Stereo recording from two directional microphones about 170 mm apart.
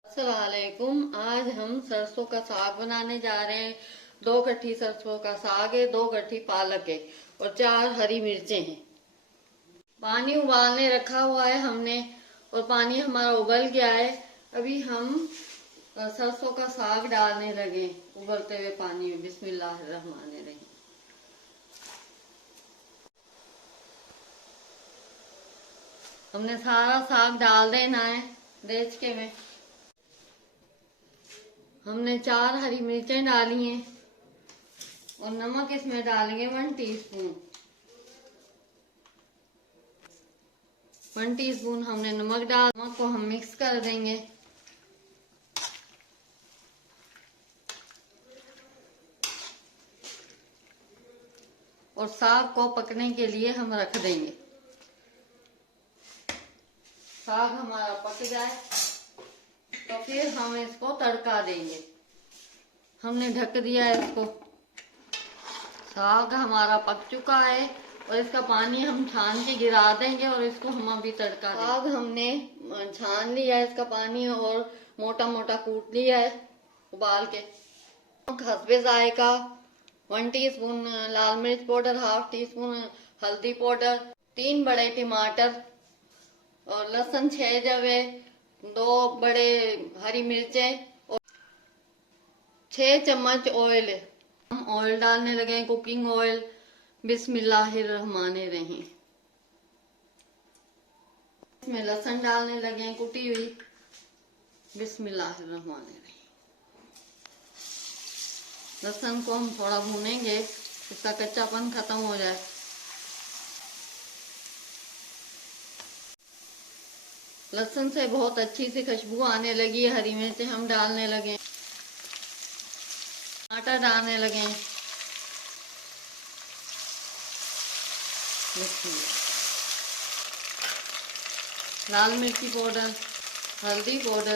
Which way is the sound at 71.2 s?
75° right (ahead or behind).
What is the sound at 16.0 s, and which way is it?
A woman's voice, 75° right (ahead or behind).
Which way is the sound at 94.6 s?
75° right (ahead or behind).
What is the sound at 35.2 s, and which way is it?
A woman's voice, 70° right (ahead or behind).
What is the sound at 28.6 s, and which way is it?
Speech, 60° right (ahead or behind).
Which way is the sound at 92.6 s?
55° right (ahead or behind).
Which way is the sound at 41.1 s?
65° right (ahead or behind).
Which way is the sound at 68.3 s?
90° right.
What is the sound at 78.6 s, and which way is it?
A woman's voice, 50° right (ahead or behind).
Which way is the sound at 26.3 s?
75° right (ahead or behind).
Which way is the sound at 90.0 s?
65° right (ahead or behind).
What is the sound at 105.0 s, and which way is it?
Speech, 90° right.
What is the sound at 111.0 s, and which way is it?
Speech, 90° right.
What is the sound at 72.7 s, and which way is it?
Speech, 50° right (ahead or behind).